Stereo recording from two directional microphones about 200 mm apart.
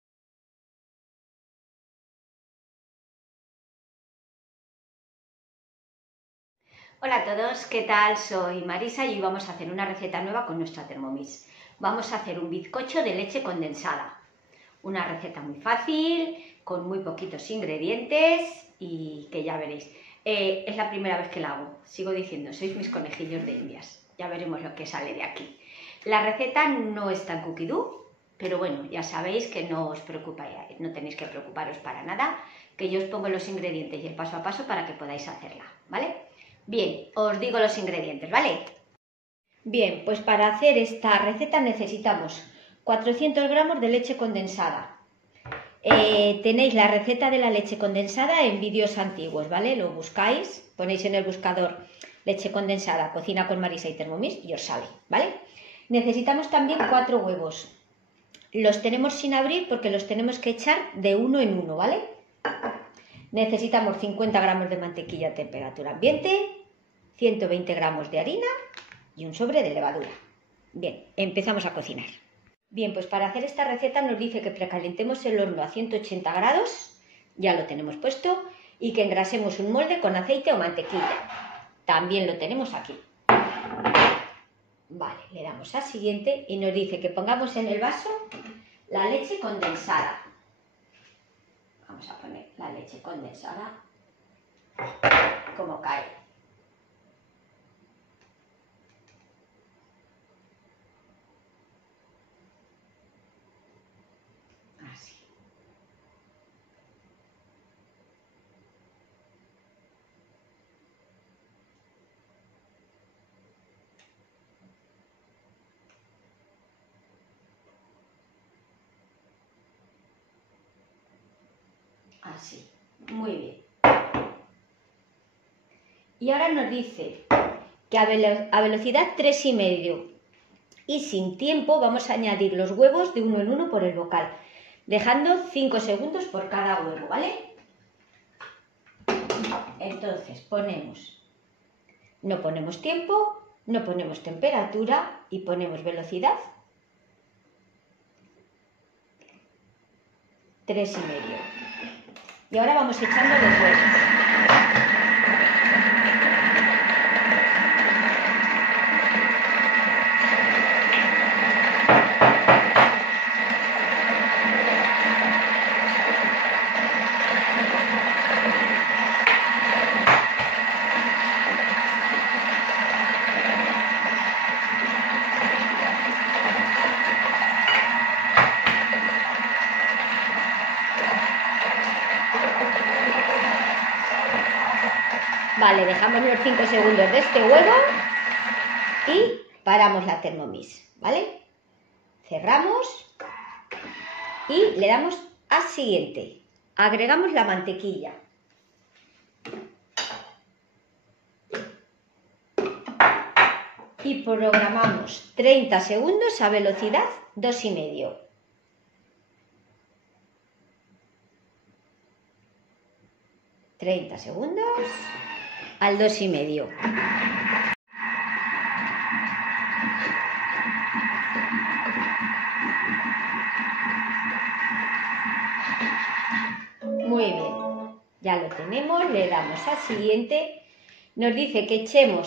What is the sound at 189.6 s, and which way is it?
A woman's voice, 35° right (ahead or behind).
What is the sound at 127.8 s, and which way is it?
A woman's voice, 35° right (ahead or behind).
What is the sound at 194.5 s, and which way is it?
A woman's voice, 40° right (ahead or behind).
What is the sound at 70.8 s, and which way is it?
Speech, 45° right (ahead or behind).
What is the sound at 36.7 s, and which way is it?
A woman's voice, centre (ahead or behind).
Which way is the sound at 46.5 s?
35° right (ahead or behind).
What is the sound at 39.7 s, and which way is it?
A woman's voice, 40° right (ahead or behind).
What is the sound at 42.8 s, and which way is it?
A woman's voice, 35° right (ahead or behind).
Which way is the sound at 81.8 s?
35° right (ahead or behind).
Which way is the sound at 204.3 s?
30° right (ahead or behind).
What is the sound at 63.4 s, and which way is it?
A woman's voice, 40° right (ahead or behind).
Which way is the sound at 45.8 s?
35° right (ahead or behind).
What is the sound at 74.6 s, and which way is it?
Speech, 45° right (ahead or behind).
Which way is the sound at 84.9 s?
35° right (ahead or behind).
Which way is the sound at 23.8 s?
Centre (ahead or behind).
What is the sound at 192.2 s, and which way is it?
A woman's voice, 40° right (ahead or behind).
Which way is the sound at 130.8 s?
40° right (ahead or behind).